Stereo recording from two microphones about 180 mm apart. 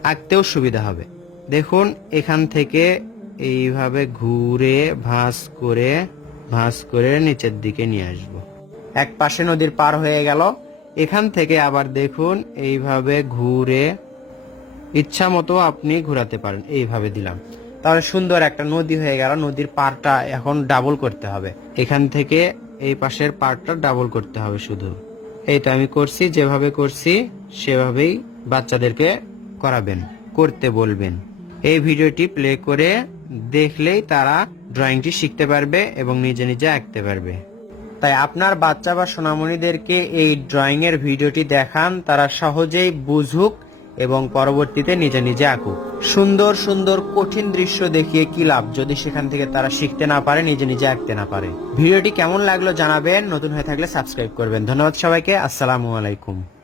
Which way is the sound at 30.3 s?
65° left (ahead or behind).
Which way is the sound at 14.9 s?
30° left (ahead or behind).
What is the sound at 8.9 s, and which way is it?
Speech, 20° left (ahead or behind).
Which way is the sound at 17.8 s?
15° left (ahead or behind).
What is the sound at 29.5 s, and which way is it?
A man's voice, 50° left (ahead or behind).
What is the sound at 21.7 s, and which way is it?
Speech, 35° left (ahead or behind).